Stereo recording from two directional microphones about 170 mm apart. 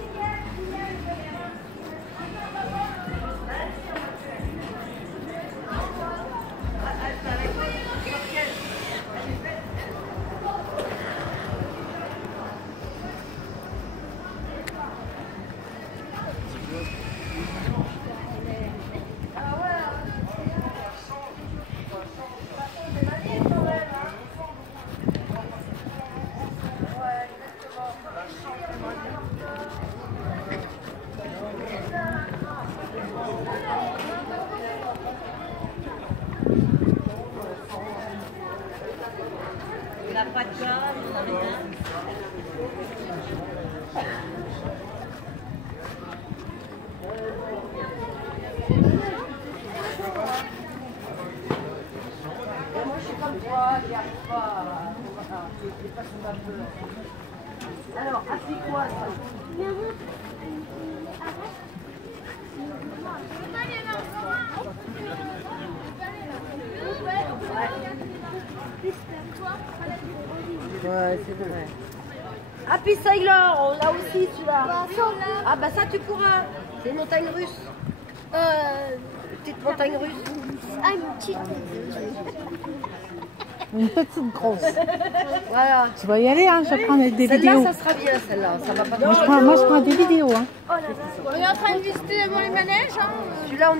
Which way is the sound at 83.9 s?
20° right (ahead or behind).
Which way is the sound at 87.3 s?
60° right (ahead or behind).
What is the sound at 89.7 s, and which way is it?
Speech, 25° right (ahead or behind).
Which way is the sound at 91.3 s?
35° right (ahead or behind).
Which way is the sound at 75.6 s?
55° right (ahead or behind).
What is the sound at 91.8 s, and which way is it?
A woman's voice, 55° right (ahead or behind).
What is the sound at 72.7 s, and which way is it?
A woman's voice, 60° right (ahead or behind).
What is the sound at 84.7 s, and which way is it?
Speech, 40° left (ahead or behind).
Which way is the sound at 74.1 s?
20° right (ahead or behind).